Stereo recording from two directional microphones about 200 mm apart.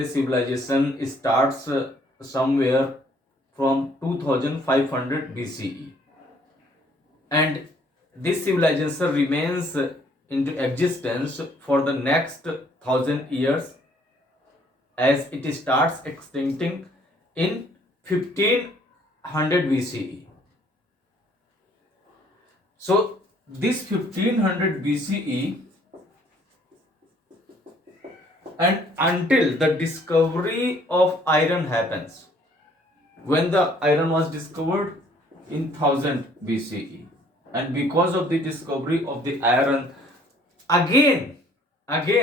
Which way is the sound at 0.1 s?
15° left (ahead or behind).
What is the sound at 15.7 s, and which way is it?
Speech, 10° left (ahead or behind).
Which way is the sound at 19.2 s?
15° left (ahead or behind).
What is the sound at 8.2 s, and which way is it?
Speech, 10° left (ahead or behind).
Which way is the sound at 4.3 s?
15° left (ahead or behind).